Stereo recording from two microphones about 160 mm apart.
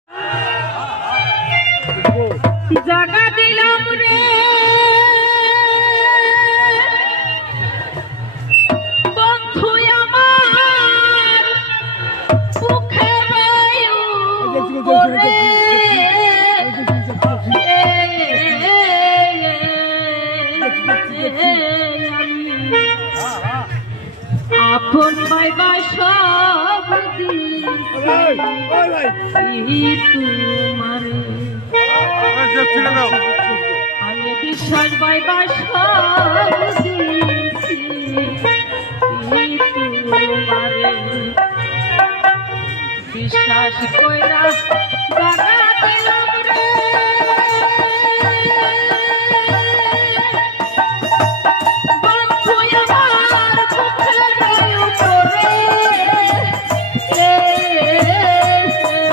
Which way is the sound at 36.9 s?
45° left (ahead or behind).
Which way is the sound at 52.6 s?
25° left (ahead or behind).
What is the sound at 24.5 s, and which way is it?
Music, 50° left (ahead or behind).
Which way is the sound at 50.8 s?
45° left (ahead or behind).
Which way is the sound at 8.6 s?
35° left (ahead or behind).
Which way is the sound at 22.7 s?
45° left (ahead or behind).